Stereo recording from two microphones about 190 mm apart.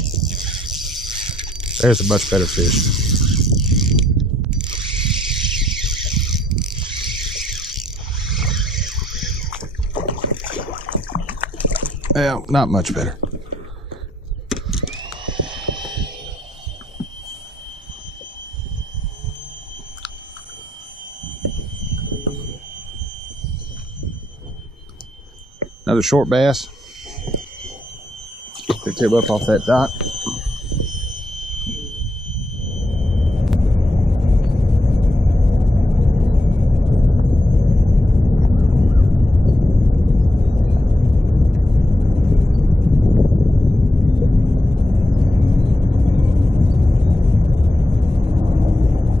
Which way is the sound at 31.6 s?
Centre (ahead or behind).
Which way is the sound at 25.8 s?
Centre (ahead or behind).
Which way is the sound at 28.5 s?
Centre (ahead or behind).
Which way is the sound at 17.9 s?
25° right (ahead or behind).